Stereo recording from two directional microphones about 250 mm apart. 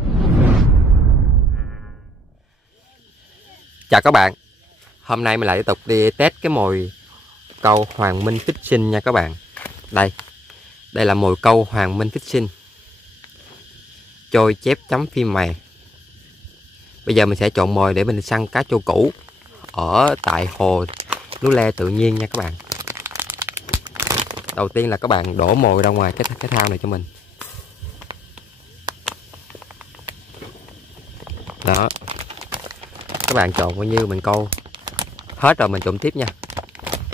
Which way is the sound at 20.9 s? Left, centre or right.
Right.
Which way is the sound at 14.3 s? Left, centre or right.
Centre.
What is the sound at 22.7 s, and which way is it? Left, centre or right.
Crumpling, centre.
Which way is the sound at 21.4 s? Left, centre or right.
Centre.